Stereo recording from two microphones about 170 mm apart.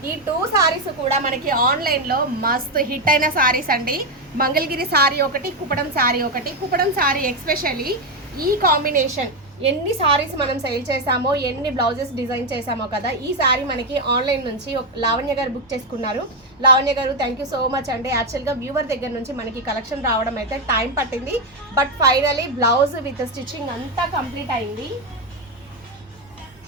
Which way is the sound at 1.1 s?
50° right (ahead or behind).